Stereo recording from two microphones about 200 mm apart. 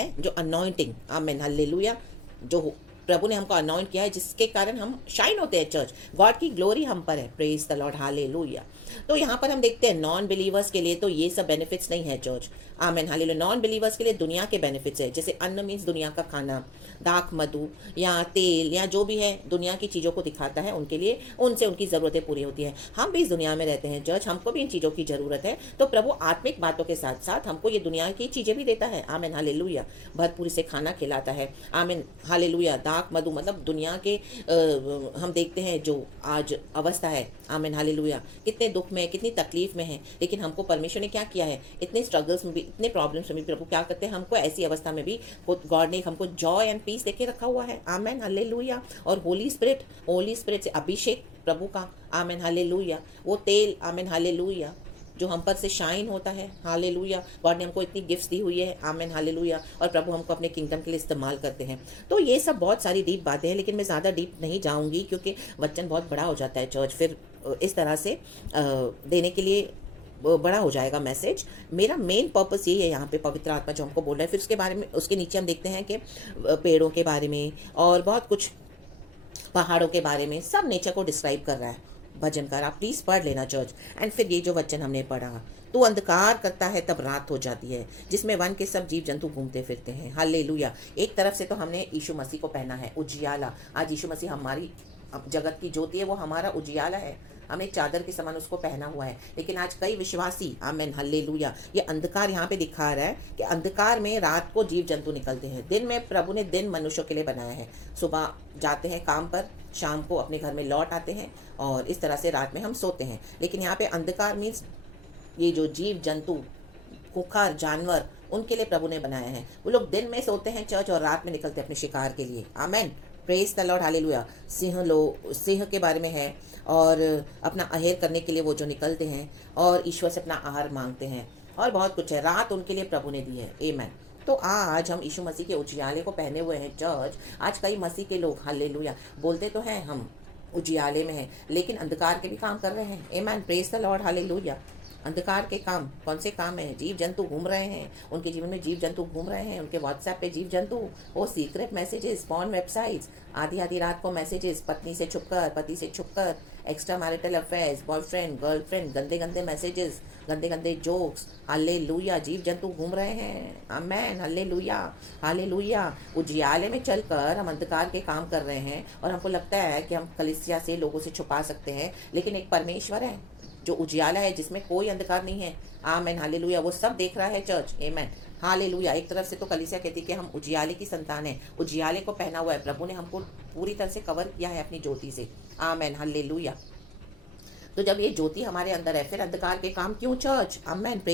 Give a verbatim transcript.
जो अनॉइंटिंग, आमेन, हालेलुया, जो प्रभु ने हमको अनॉइंट किया है, जिसके कारण हम शाइन होते हैं चर्च, गॉड की ग्लोरी हम पर है, प्रेज द लॉर्ड, हालेलुया। तो यहाँ पर हम देखते हैं नॉन बिलीवर्स के लिए तो ये सब बेनिफिट्स नहीं है चर्च, आमेन, हालेलुया। नॉन बिलीवर्स के लिए दुनिया के बेनिफिट्स है, जैसे अन्न मीन्स दुनिया का खाना, दाख मधु या तेल या जो भी है दुनिया की चीज़ों को दिखाता है, उनके लिए उनसे उनकी ज़रूरतें पूरी होती हैं। हम भी इस दुनिया में रहते हैं चर्च, हमको भी इन चीज़ों की ज़रूरत है, तो प्रभु आत्मिक बातों के साथ साथ हमको ये दुनिया की चीज़ें भी देता है, आमेन, हालेलुया, भरपूरी से खाना खिलाता है, आमेन, हालेलुया। दाख मधु मतलब दुनिया के आ, हम देखते हैं जो आज अवस्था है, आमेन, हालेलुया, कितने दुख में, कितनी तकलीफ में है, लेकिन हमको परमेश्वर ने क्या किया है, इतने स्ट्रगल्स में भी, इतने प्रॉब्लम्स में भी प्रभु क्या करते हैं, हमको ऐसी अवस्था में भी गॉड ने हमको जॉय एंड पीस देके रखा हुआ है, आमेन, हालेलुया। और होली स्पिरिट, होली स्पिरिट से अभिषेक प्रभु का, आमेन, हालेलुया, वो तेल, आमेन, हालेलुया, जो हम पर से शाइन होता है, हालेलुया। गॉड ने हमको इतनी गिफ्ट्स दी हुई है, आमेन, हालेलुया, और प्रभु हमको अपने किंगडम के लिए इस्तेमाल करते हैं। तो ये सब बहुत सारी डीप बातें हैं, लेकिन मैं ज़्यादा डीप नहीं जाऊंगी क्योंकि वचन बहुत बड़ा हो जाता है चर्च, फिर इस तरह से देने के लिए बड़ा हो जाएगा मैसेज। मेरा मेन पर्पस यही है यहाँ पे, पवित्र आत्मा जो हमको बोल रहा है। फिर उसके बारे में, उसके नीचे हम देखते हैं कि पेड़ों के बारे में और बहुत कुछ, पहाड़ों के बारे में, सब नेचर को डिस्क्राइब कर रहा है भजनकार। आप प्लीज़ पढ़ लेना चर्च। एंड फिर ये जो वचन हमने पढ़ा, तो अंधकार करता है तब रात हो जाती है, जिसमें वन के सब जीव जंतु घूमते फिरते हैं, हालेलुया। एक तरफ से तो हमने यीशु मसीह को पहना है, उजियाला। आज यीशु मसीह हमारी जगत की ज्योति है, वो हमारा उजियाला है, हमें चादर के समान उसको पहना हुआ है। लेकिन आज कई विश्वासी, आमेन, हालेलुया, ये अंधकार यहाँ पे दिखा रहा है कि अंधकार में रात को जीव जंतु निकलते हैं। दिन में प्रभु ने दिन मनुष्यों के लिए बनाया है, सुबह जाते हैं काम पर, शाम को अपने घर में लौट आते हैं, और इस तरह से रात में हम सोते हैं। लेकिन यहाँ पे अंधकार मीन्स ये जो जीव जंतु, कुखार, जानवर, उनके लिए प्रभु ने बनाया है। वो लोग दिन में सोते हैं चर्च, और रात में निकलते हैं अपने शिकार के लिए, आमेन, praise the Lord, hallelujah. Singh लो सिंह के बारे में है, और अपना अहेर करने के लिए वो जो निकलते हैं और ईश्वर से अपना आहार मांगते हैं, और बहुत कुछ है। रात उनके लिए प्रभु ने दी है, आमेन। तो आज हम यीशु मसीह के उजियाले को पहने हुए हैं चर्च। आज कई मसीह के लोग, हालेलुया, बोलते तो हैं हम उजियाले में हैं, लेकिन अंधकार के भी काम कर रहे हैं, आमेन, प्रेज द लॉर्ड, हालेलुया। अंधकार के काम कौन से काम हैं? जीव जंतु घूम रहे हैं, उनके जीवन में जीव जंतु घूम रहे हैं, उनके व्हाट्सएप पे जीव जंतु, वो सीक्रेट मैसेजेस, पॉर्न वेबसाइट्स, आधी आधी रात को मैसेजेस, पत्नी से छुपकर, पति से छुपकर, extra marital affairs, boyfriend, girlfriend, गंदे गंदे मैसेजेस, गंदे गंदे जोक्स, हालेलुया। जीव जंतु घूम रहे हैं, आमेन, हालेलुया, हालेलुया। उजियाले में चलकर हम अंधकार के काम कर रहे हैं, और हमको लगता है कि हम कलीसिया से लोगों से छुपा सकते हैं, लेकिन एक परमेश्वर है जो उजियाला है, जिसमें कोई अंधकार नहीं है, आमेन, हालेलुया। वो सब देख रहा है चर्च, आमेन, हालेलुया। एक तरफ से तो कलीसिया कहती है कि हम उजियाले की संतान है, उजियाले को पहना हुआ है, प्रभु ने हमको पूरी तरह से कवर किया है अपनी ज्योति से, आमेन, हालेलुया। तो जब ये ज्योति हमारे अंदर है, फिर अंधकार के काम क्यों चर्च, आमेन।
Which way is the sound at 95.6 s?
15° left (ahead or behind).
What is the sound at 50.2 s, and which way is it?
Speech, 10° left (ahead or behind).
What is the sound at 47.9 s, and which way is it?
Speech, 15° left (ahead or behind).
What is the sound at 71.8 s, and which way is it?
Speech, 15° left (ahead or behind).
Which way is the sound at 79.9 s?
10° left (ahead or behind).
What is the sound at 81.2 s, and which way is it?
Speech, 15° left (ahead or behind).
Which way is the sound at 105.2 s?
30° left (ahead or behind).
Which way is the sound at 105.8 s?
10° left (ahead or behind).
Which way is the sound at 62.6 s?
10° left (ahead or behind).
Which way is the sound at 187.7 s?
10° left (ahead or behind).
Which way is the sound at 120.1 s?
15° left (ahead or behind).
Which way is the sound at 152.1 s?
15° left (ahead or behind).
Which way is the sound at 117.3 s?
15° left (ahead or behind).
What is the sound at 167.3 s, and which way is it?
A woman's voice, 15° left (ahead or behind).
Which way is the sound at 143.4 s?
15° left (ahead or behind).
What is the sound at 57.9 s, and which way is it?
Speech, 10° left (ahead or behind).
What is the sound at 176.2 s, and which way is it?
A woman's voice, 10° left (ahead or behind).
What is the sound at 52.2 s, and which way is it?
A man's voice, 20° right (ahead or behind).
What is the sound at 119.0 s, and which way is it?
Speech, 15° left (ahead or behind).